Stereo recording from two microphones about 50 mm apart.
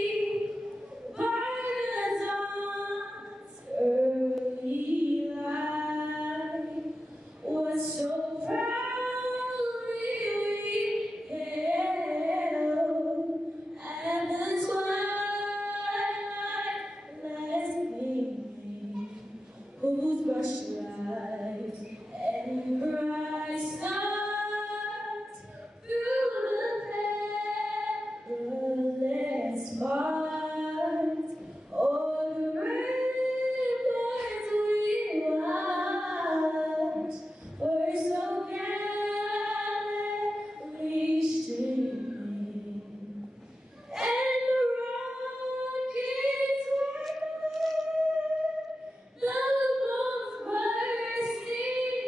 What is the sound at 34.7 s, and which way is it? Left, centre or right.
Female singing, right.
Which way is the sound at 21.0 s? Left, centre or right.
Centre.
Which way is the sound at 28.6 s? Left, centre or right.
Right.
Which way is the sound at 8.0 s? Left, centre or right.
Centre.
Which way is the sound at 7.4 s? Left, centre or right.
Right.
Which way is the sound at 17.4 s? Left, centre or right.
Right.